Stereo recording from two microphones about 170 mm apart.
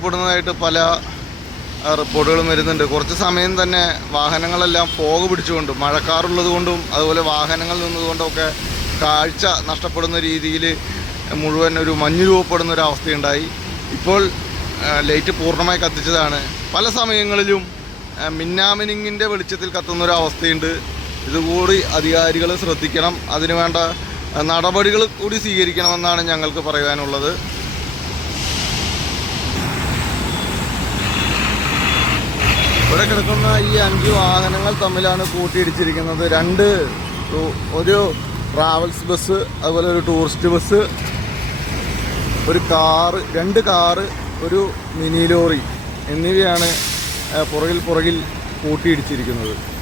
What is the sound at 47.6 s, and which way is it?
Speech, 10° left (ahead or behind).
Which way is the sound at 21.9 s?
15° left (ahead or behind).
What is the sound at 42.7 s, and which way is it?
Speech, 20° left (ahead or behind).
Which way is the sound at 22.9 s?
5° right (ahead or behind).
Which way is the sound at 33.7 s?
25° left (ahead or behind).